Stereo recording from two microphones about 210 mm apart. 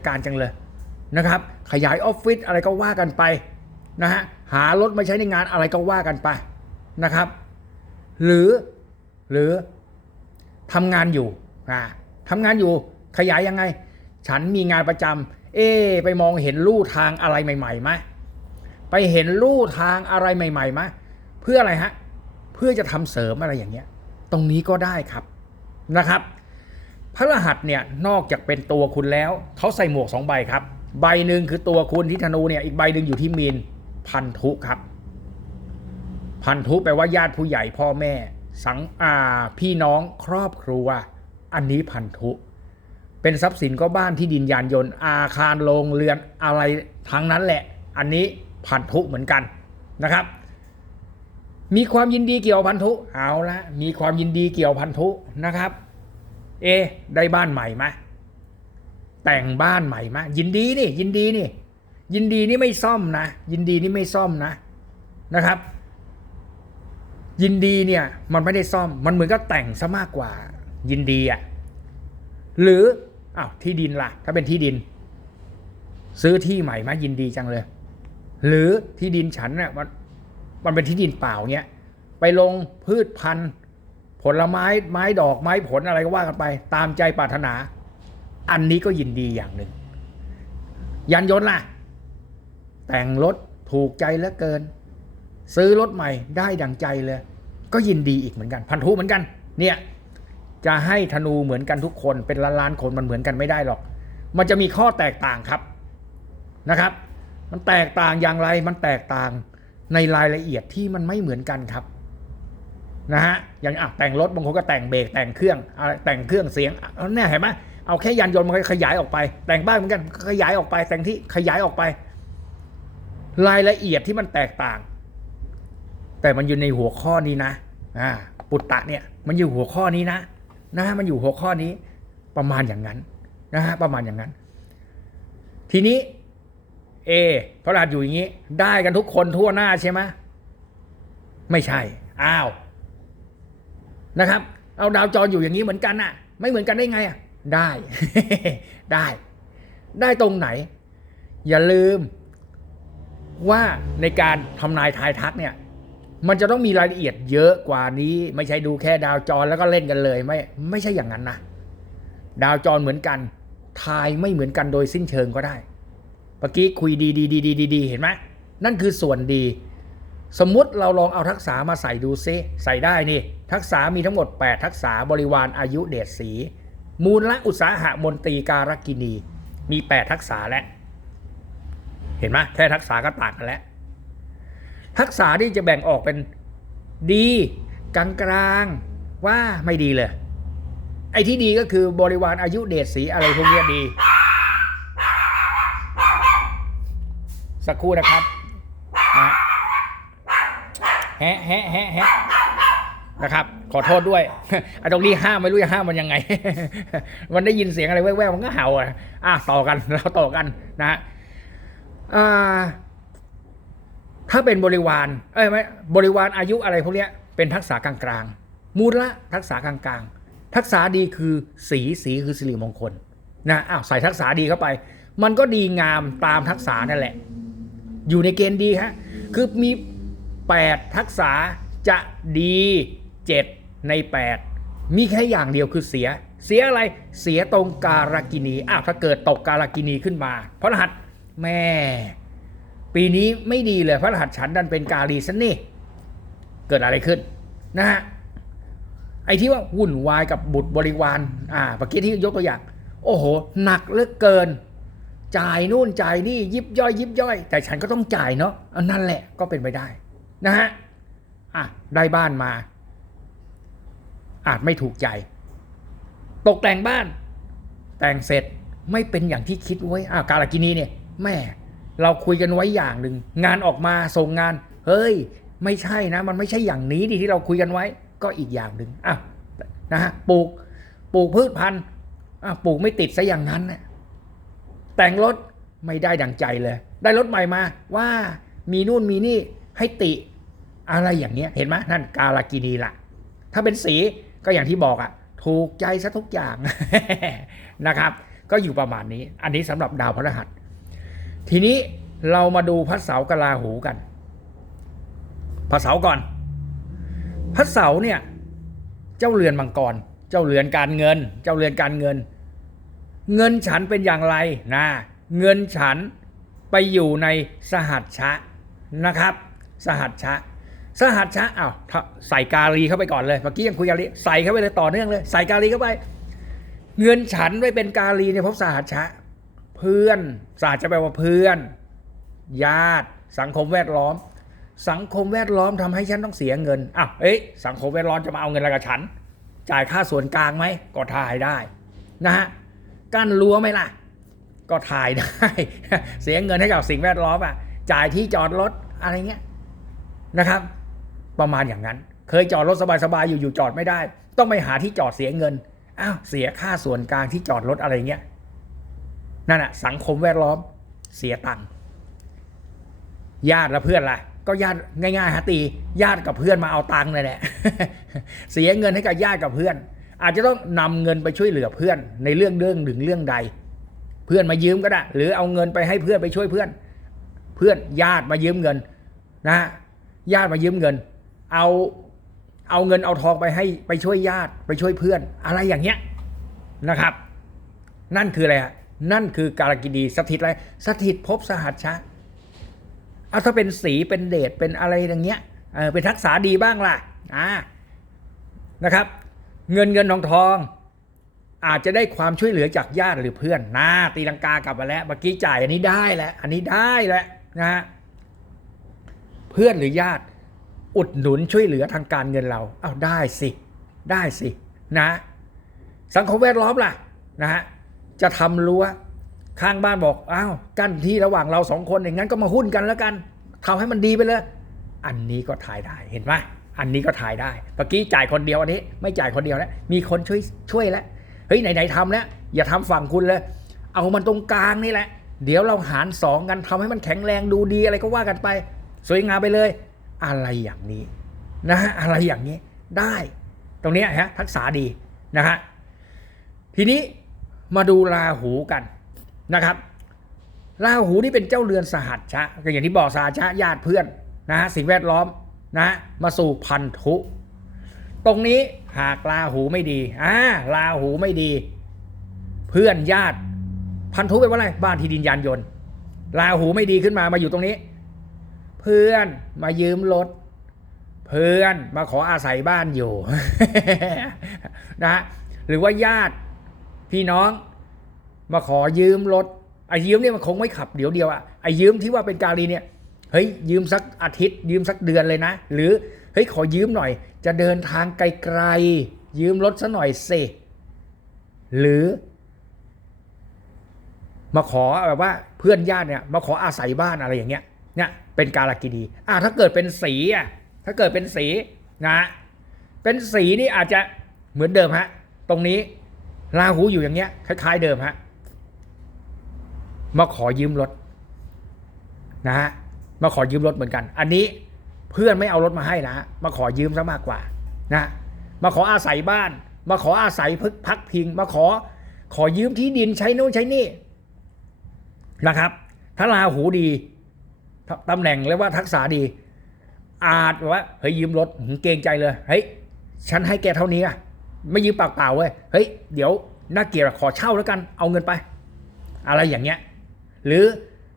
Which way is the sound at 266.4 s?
5° left (ahead or behind).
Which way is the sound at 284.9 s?
10° left (ahead or behind).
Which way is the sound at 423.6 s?
15° left (ahead or behind).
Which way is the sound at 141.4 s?
10° left (ahead or behind).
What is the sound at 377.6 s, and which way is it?
A man's voice, 15° left (ahead or behind).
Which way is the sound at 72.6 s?
10° left (ahead or behind).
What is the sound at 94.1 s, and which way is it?
Speech, 15° left (ahead or behind).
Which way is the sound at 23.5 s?
15° left (ahead or behind).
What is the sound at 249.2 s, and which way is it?
Speech, 15° left (ahead or behind).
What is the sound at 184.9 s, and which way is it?
Speech, 15° left (ahead or behind).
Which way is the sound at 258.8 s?
20° left (ahead or behind).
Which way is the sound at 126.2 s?
10° left (ahead or behind).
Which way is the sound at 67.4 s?
15° left (ahead or behind).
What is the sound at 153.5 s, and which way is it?
A woman's voice, 15° left (ahead or behind).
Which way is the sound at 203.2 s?
Centre (ahead or behind).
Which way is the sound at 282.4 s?
10° left (ahead or behind).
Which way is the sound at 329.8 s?
10° left (ahead or behind).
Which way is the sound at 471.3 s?
10° left (ahead or behind).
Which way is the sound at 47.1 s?
20° left (ahead or behind).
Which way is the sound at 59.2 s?
15° left (ahead or behind).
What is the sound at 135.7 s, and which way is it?
Speech, 15° left (ahead or behind).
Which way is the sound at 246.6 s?
15° left (ahead or behind).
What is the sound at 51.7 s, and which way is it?
A woman's voice, 20° left (ahead or behind).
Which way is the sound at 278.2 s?
15° left (ahead or behind).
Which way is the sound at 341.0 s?
Centre (ahead or behind).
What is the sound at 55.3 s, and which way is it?
Speech, centre (ahead or behind).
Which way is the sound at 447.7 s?
15° left (ahead or behind).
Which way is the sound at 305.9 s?
10° left (ahead or behind).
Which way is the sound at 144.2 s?
15° left (ahead or behind).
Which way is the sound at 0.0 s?
10° left (ahead or behind).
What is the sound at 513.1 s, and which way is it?
Speech, 10° left (ahead or behind).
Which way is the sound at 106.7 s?
15° left (ahead or behind).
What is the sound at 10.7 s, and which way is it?
A man's voice, 15° left (ahead or behind).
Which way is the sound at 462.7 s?
10° left (ahead or behind).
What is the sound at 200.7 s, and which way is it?
Speech, 20° right (ahead or behind).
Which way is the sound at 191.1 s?
20° left (ahead or behind).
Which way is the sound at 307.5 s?
10° left (ahead or behind).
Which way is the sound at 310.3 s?
10° left (ahead or behind).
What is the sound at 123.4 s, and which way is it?
Speech, 15° left (ahead or behind).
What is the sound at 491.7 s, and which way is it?
A man's voice, 15° left (ahead or behind).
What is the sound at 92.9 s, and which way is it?
Speech, 15° left (ahead or behind).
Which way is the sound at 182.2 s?
10° left (ahead or behind).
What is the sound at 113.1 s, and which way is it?
Speech, 15° left (ahead or behind).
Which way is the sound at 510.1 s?
5° left (ahead or behind).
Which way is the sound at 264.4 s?
15° left (ahead or behind).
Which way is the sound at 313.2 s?
15° left (ahead or behind).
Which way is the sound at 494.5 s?
10° left (ahead or behind).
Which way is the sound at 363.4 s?
15° left (ahead or behind).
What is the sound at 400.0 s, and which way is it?
Speech, 10° left (ahead or behind).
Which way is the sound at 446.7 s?
10° left (ahead or behind).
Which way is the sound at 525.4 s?
10° left (ahead or behind).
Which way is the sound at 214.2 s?
15° left (ahead or behind).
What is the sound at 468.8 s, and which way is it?
Speech, 15° left (ahead or behind).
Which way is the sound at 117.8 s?
20° left (ahead or behind).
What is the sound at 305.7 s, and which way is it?
Speech, 15° left (ahead or behind).